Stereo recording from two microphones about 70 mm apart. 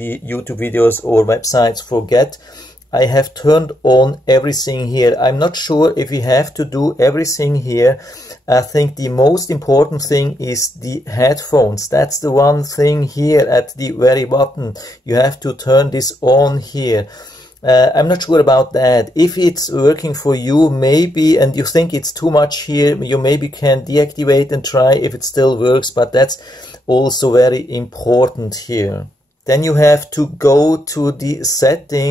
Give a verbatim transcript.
YouTube videos or websites forget. I have turned on everything here. I'm not sure if we have to do everything here. I think the most important thing is the headphones. That's the one thing here at the very bottom. You have to turn this on here. Uh, I'm not sure about that. If it's working for you, maybe, and you think it's too much here, you maybe can deactivate and try if it still works, but that's also very important here. Then you have to go to the settings.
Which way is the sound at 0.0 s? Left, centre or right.
Left.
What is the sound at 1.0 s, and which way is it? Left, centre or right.
Speech, left.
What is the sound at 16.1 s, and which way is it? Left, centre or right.
Speech, left.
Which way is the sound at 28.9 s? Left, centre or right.
Left.